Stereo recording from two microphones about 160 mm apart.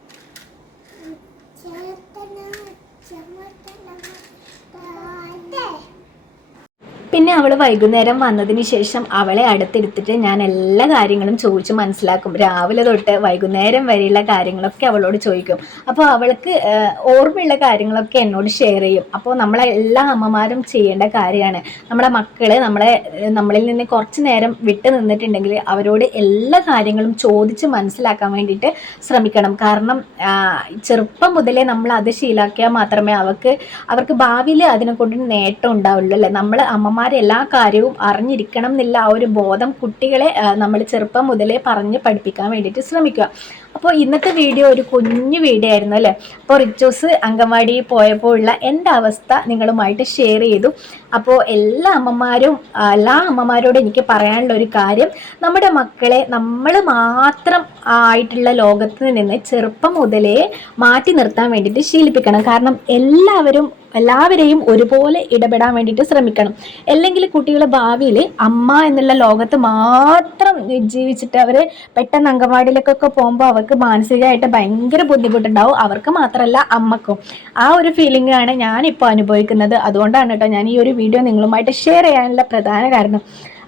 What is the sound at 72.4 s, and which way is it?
Speech, 10° right (ahead or behind).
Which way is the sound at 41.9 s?
15° left (ahead or behind).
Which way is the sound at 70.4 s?
Centre (ahead or behind).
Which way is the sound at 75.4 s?
10° left (ahead or behind).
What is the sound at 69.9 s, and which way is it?
Speech, 15° right (ahead or behind).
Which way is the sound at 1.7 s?
20° right (ahead or behind).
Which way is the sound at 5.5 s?
20° right (ahead or behind).